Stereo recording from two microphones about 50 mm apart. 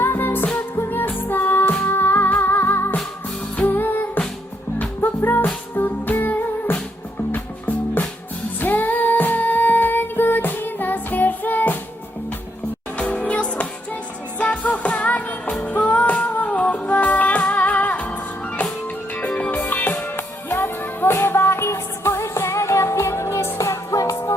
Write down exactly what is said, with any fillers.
W środku miasta ty, po prostu ty. Dzień, godzina zwierzeń niosą szczęście zakochani. Popatrz, wiatr porywa ich spojrzenia, biegnie światłem.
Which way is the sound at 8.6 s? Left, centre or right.
Left.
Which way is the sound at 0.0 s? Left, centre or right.
Left.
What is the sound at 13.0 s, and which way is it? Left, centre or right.
Music, left.